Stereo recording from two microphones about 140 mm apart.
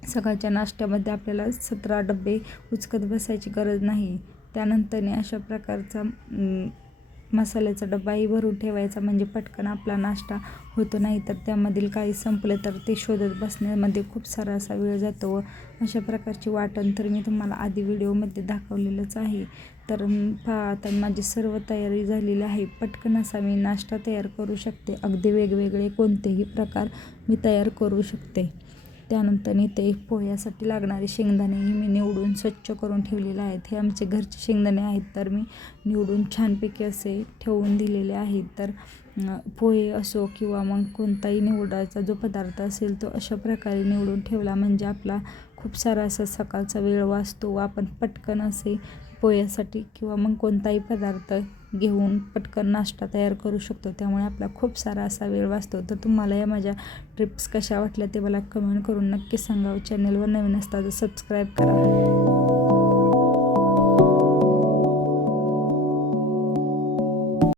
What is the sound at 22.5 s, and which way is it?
Speech, 20° left (ahead or behind).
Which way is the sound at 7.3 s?
15° left (ahead or behind).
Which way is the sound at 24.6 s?
35° left (ahead or behind).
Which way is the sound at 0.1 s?
20° left (ahead or behind).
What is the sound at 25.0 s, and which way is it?
A woman's voice, 15° left (ahead or behind).